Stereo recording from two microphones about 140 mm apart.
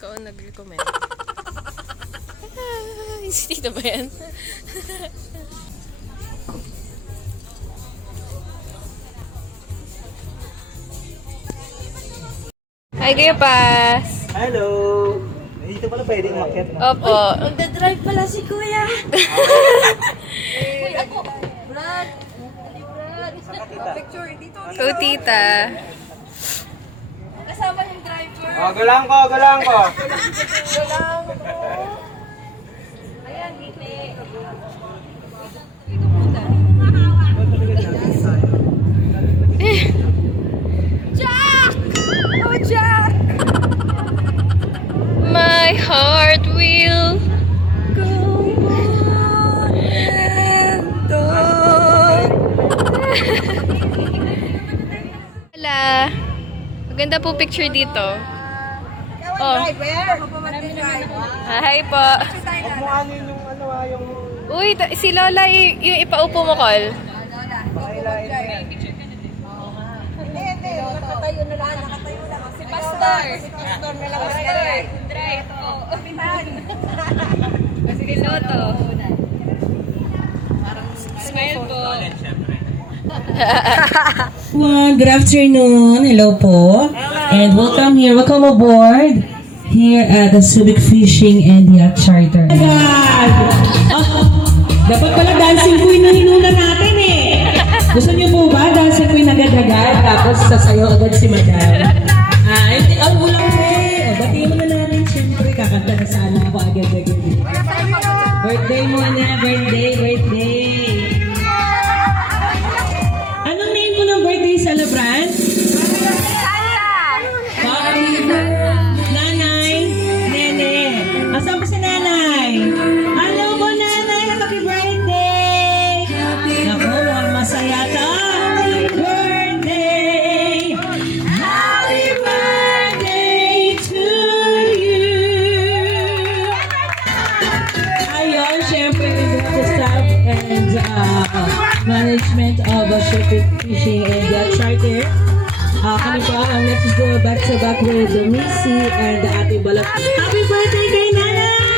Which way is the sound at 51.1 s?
90° right.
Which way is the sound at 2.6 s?
20° right (ahead or behind).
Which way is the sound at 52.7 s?
Centre (ahead or behind).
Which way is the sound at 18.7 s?
10° left (ahead or behind).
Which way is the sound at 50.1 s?
90° right.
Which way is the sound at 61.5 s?
15° left (ahead or behind).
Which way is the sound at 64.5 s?
10° left (ahead or behind).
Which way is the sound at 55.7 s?
Centre (ahead or behind).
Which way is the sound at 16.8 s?
5° left (ahead or behind).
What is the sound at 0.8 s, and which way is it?
Frog, centre (ahead or behind).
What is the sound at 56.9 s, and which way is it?
A woman's voice, centre (ahead or behind).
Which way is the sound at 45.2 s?
5° left (ahead or behind).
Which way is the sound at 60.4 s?
35° right (ahead or behind).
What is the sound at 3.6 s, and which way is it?
A woman's voice, 10° right (ahead or behind).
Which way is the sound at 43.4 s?
Centre (ahead or behind).